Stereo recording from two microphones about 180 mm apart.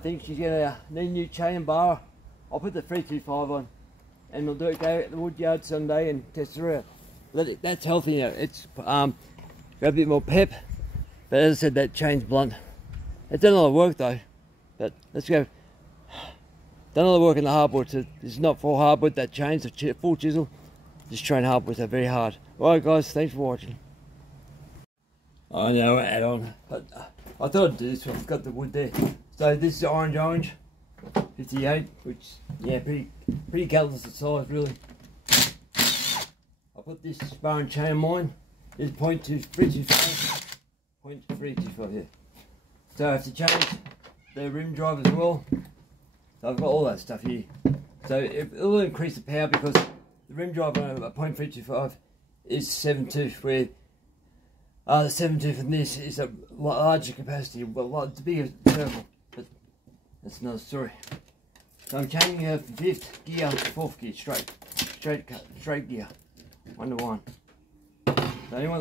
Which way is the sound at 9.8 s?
15° right (ahead or behind).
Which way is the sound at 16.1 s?
Centre (ahead or behind).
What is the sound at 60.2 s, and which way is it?
A man's voice, 15° left (ahead or behind).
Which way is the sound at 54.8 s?
15° left (ahead or behind).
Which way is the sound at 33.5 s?
30° left (ahead or behind).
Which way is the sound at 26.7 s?
20° left (ahead or behind).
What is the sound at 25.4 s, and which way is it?
Speech, 35° left (ahead or behind).